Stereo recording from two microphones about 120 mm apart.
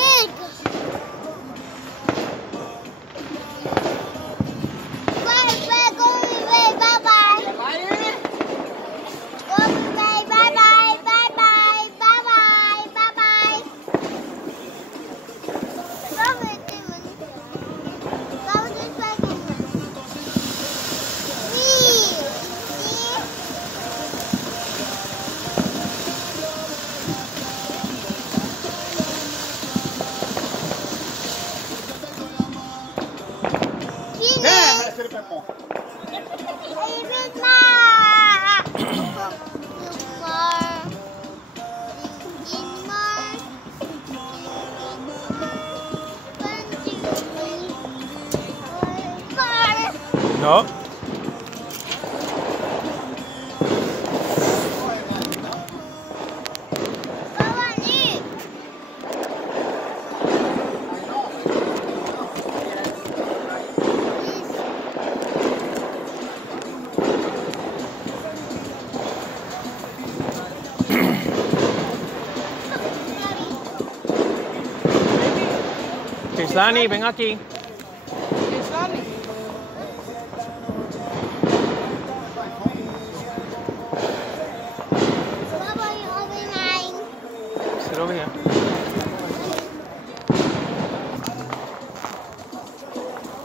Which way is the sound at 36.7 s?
25° left (ahead or behind).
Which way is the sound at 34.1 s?
30° left (ahead or behind).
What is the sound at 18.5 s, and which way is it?
Children playing, 25° left (ahead or behind).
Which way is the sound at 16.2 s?
20° left (ahead or behind).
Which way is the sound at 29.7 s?
5° left (ahead or behind).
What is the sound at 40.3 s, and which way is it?
Child singing, centre (ahead or behind).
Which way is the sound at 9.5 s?
30° left (ahead or behind).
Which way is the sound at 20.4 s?
10° left (ahead or behind).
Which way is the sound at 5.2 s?
30° left (ahead or behind).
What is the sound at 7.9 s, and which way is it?
Fireworks, 5° left (ahead or behind).